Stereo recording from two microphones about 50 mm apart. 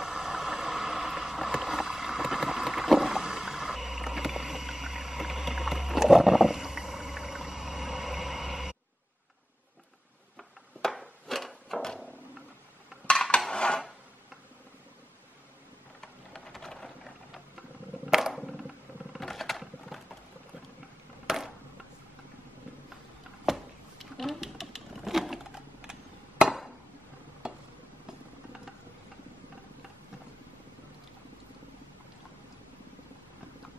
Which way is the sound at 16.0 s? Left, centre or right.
Centre.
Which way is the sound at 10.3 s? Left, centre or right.
Centre.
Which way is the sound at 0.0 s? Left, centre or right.
Centre.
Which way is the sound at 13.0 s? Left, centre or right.
Centre.